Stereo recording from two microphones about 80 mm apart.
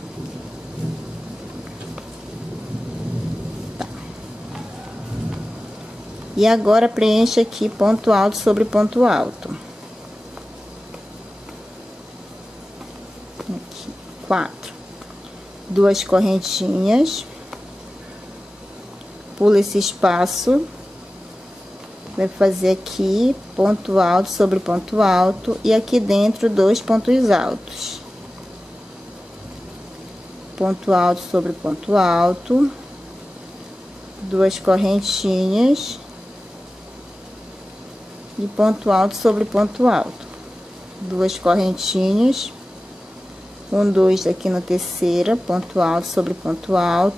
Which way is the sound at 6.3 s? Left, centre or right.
Centre.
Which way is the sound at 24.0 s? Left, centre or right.
Centre.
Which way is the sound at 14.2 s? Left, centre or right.
Centre.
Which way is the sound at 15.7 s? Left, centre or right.
Centre.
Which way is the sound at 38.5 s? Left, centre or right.
Centre.